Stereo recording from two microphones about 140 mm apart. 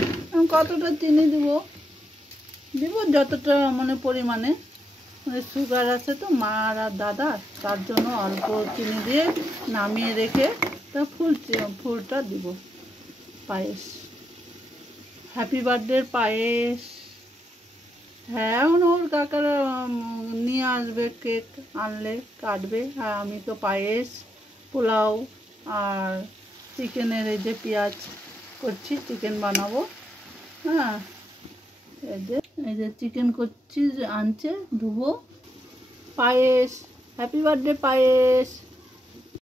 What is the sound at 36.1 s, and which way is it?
Speech, 20° right (ahead or behind).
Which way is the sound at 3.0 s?
10° right (ahead or behind).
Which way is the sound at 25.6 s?
25° right (ahead or behind).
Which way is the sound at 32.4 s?
5° right (ahead or behind).